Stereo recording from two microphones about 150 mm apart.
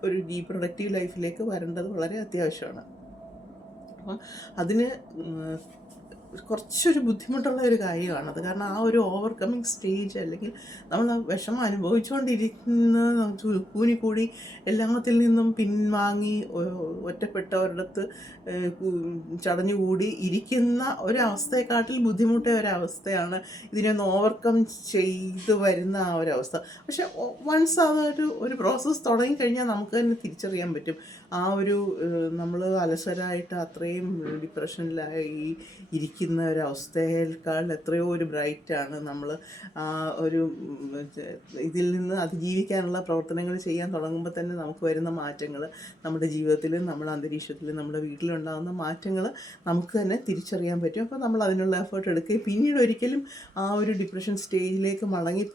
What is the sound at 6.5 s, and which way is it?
Speech, 20° left (ahead or behind).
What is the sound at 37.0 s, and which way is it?
Speech, 25° left (ahead or behind).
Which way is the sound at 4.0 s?
20° left (ahead or behind).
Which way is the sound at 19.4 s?
20° left (ahead or behind).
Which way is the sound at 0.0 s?
20° left (ahead or behind).